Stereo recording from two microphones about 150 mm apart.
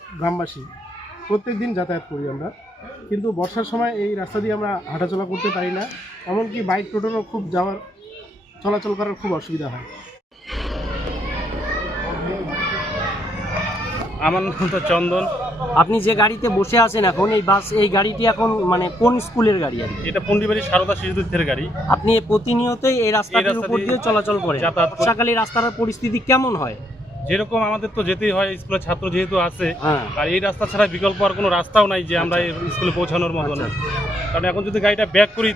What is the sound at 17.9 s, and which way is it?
A man's voice, 25° left (ahead or behind).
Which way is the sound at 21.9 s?
15° left (ahead or behind).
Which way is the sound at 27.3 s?
Centre (ahead or behind).